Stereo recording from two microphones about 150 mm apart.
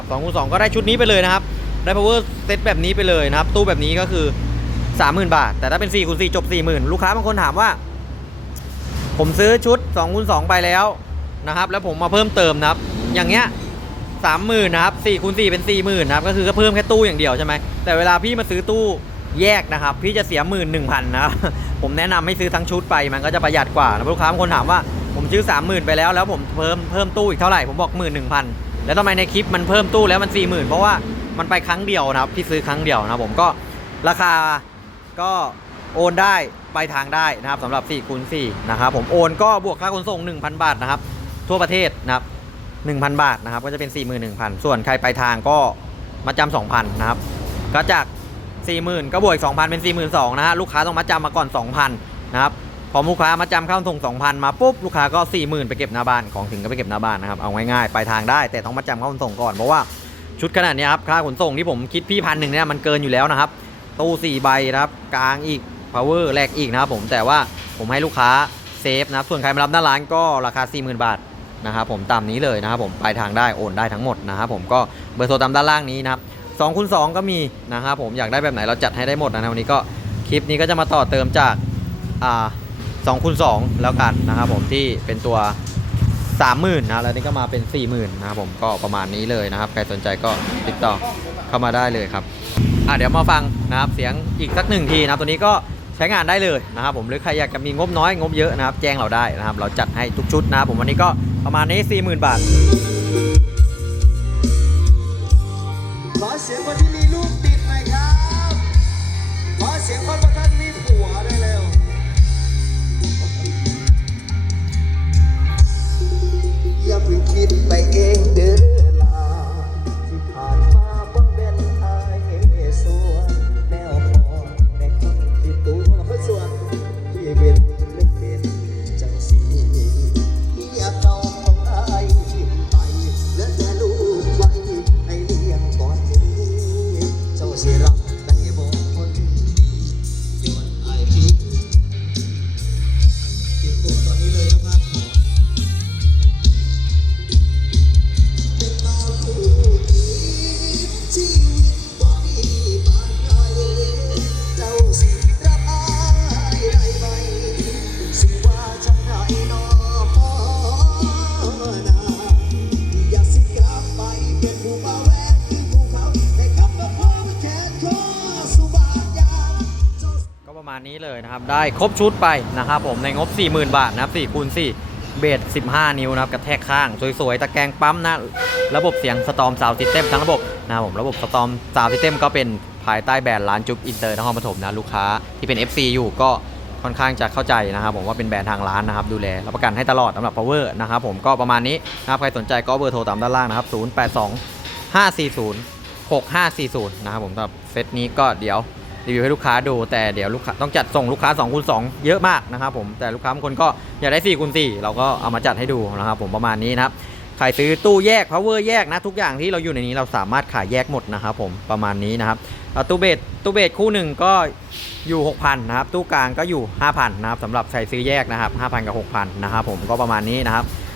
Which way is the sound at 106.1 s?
15° right (ahead or behind).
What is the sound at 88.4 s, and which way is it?
Speech, 5° left (ahead or behind).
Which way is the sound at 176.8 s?
5° left (ahead or behind).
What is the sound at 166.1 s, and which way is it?
Music, 65° right (ahead or behind).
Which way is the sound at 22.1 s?
15° left (ahead or behind).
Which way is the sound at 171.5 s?
10° left (ahead or behind).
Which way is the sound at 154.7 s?
10° right (ahead or behind).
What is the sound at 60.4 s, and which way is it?
A man's voice, 5° left (ahead or behind).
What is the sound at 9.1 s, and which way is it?
Speech, 15° left (ahead or behind).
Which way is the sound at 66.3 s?
5° left (ahead or behind).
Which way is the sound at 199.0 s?
5° left (ahead or behind).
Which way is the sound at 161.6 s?
50° right (ahead or behind).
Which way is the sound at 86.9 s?
25° right (ahead or behind).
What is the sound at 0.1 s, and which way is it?
Speech, 10° left (ahead or behind).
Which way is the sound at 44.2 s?
10° left (ahead or behind).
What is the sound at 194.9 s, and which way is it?
Speech, centre (ahead or behind).